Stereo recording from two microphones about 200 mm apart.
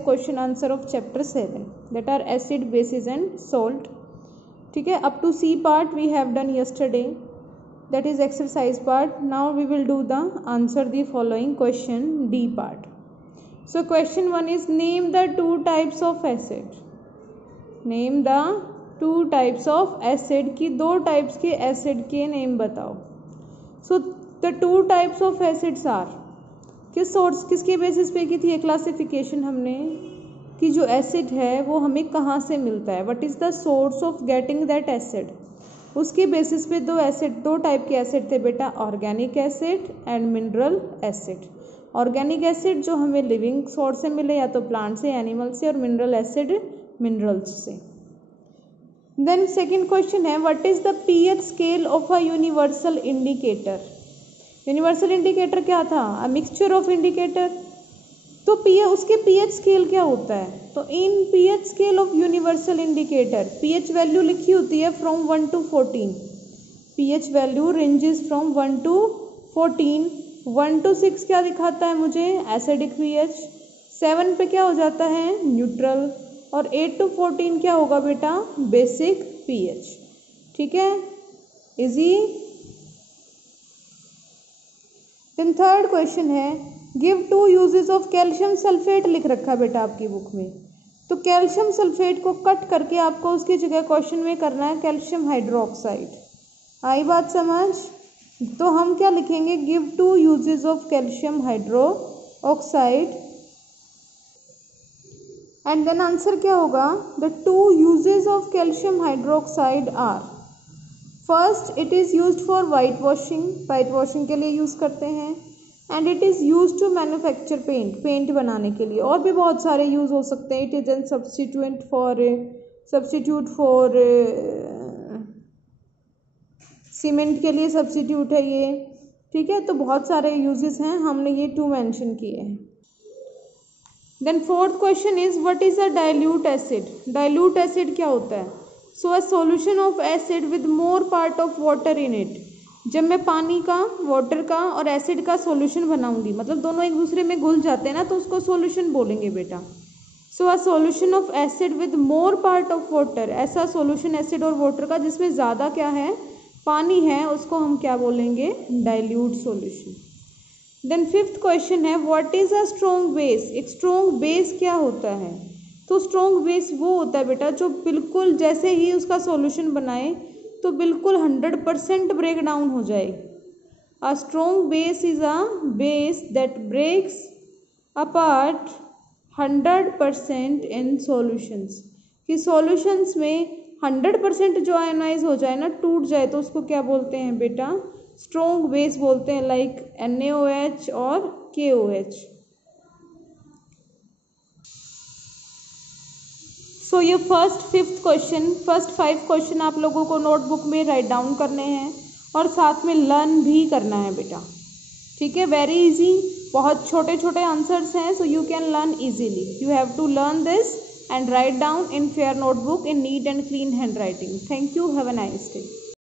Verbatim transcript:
Question answer of chapter seven that are acid, basis and salt. ठीक है, up to C part we have done yesterday, that is exercise part. Now we will do the answer the following question, D part. So question one is name the two types of acid. Name the two types of acid की दो types के acid के name बताओ. So the two types of acids are, किस source किसके basis पे की थी क्लासिफिकेशन हमने कि जो एसिड है वो हमें कहाँ से मिलता है, what is the source of getting that acid. उसके बेसिस पे दो एसिड दो टाइप के एसिड थे बेटा, organic acid and mineral acid. Organic acid जो हमें लिविंग सोर्स से मिले, या तो प्लांट से, एनिमल से, और मिनरल एसिड मिनरल्स से. देन सेकंड क्वेश्चन है what is the pH scale of a universal indicator. Universal indicator क्या था, अ मिक्सचर ऑफ इंडिकेटर. तो पीएच उसके पीएच स्केल क्या होता है, तो इन pH scale of universal indicator pH value लिखी होती है from one two fourteen. PH value ranges from one two fourteen. One two six क्या दिखाता है मुझे, एसिडिक पीएच. सेवन पे क्या हो जाता है, न्यूट्रल. और एट टू फोर्टीन क्या होगा बेटा, बेसिक पीएच. ठीक है, इजी. देन थर्ड क्वेश्चन है give to uses of calcium sulphate लिख रखा बेटा आपकी बुक में. तो कैल्शियम सल्फेट को कट करके आपको उसकी जगह क्वेश्चन में करना है कैल्शियम हाइड्रोक्साइड. आई बात समझ. तो हम क्या लिखेंगे, give to uses of calcium hydroxide. And then answer क्या होगा, the two uses of calcium hydroxide are, first it is used for white washing, white washing के लिए यूज़ करते हैं. And it is use to manufacture paint, paint बनाने के लिए. और भी बहुत सारे यूज़ हो सकते हैं. It is an substituent for substitute for cement के लिए सब्सटीट्यूट है ये. ठीक है, तो बहुत सारे यूजेस हैं, हमने ये टू मेंशन किए हैं. Then fourth question is what is a dilute acid. Dilute acid क्या होता है, सो a solution of acid with more part of water in it. जब मैं पानी का, वाटर का और एसिड का सॉल्यूशन बनाऊंगी, मतलब दोनों एक दूसरे में घुल जाते हैं ना, तो उसको सॉल्यूशन बोलेंगे बेटा. सो a solution of acid with more part of water, ऐसा सॉल्यूशन एसिड और वाटर का जिसमें ज़्यादा क्या है, पानी है, उसको हम क्या बोलेंगे, dilute solution. Then fifth question है what is a strong base. एक स्ट्रॉन्ग बेस क्या होता है, तो स्ट्रॉन्ग बेस वो होता है बेटा जो बिल्कुल जैसे ही उसका सॉल्यूशन बनाए तो बिल्कुल हंड्रेड परसेंट ब्रेक डाउन हो जाए. A strong base is a base that breaks apart hundred percent in solutions. कि सॉल्यूशंस में हंड्रेड परसेंट जो आयनाइज हो जाए ना, टूट जाए, तो उसको क्या बोलते हैं बेटा, स्ट्रॉन्ग बेस बोलते हैं. Like N A O H और के ओ एच. सो so, ये first fifth question, first five question आप लोगों को नोटबुक में राइट डाउन करने हैं और साथ में लर्न भी करना है बेटा. ठीक है, वेरी इजी, बहुत छोटे छोटे आंसर्स हैं, so you can learn easily. You have to learn this and write down in fair notebook in neat and clean hand writing. Thank you, have a nice day.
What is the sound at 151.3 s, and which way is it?
A woman's voice, 5° right (ahead or behind).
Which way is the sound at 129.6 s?
10° right (ahead or behind).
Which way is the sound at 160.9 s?
5° right (ahead or behind).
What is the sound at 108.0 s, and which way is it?
A woman's voice, 15° right (ahead or behind).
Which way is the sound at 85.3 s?
15° right (ahead or behind).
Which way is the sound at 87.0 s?
15° right (ahead or behind).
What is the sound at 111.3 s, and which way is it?
A woman's voice, 15° right (ahead or behind).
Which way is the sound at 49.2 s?
10° right (ahead or behind).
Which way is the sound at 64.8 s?
10° right (ahead or behind).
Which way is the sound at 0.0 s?
10° right (ahead or behind).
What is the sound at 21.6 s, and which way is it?
A woman's voice, 10° right (ahead or behind).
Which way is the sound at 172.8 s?
5° right (ahead or behind).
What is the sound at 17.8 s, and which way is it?
A woman's voice, 10° right (ahead or behind).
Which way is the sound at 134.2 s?
5° right (ahead or behind).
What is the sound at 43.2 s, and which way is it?
A woman's voice, 10° right (ahead or behind).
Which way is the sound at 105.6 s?
15° right (ahead or behind).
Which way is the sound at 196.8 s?
10° right (ahead or behind).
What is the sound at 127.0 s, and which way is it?
A woman's voice, 15° right (ahead or behind).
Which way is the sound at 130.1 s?
10° right (ahead or behind).